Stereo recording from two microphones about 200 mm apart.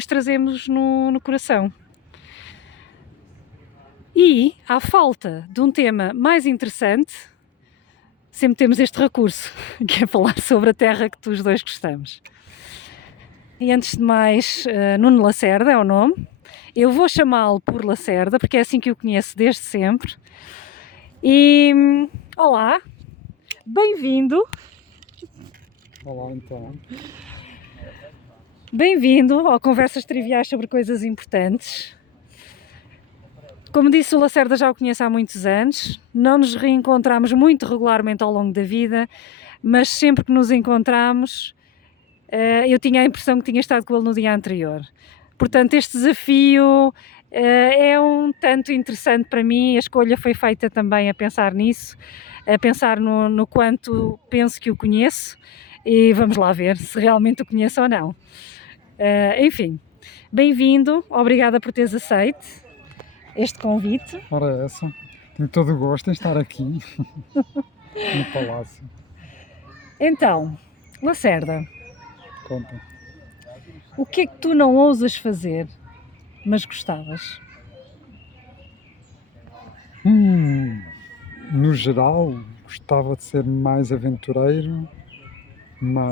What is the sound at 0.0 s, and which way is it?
Speech, 60° left (ahead or behind).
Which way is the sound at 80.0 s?
65° left (ahead or behind).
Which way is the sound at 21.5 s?
50° left (ahead or behind).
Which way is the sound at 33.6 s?
55° left (ahead or behind).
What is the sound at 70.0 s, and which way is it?
Speech, 40° left (ahead or behind).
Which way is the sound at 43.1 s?
55° left (ahead or behind).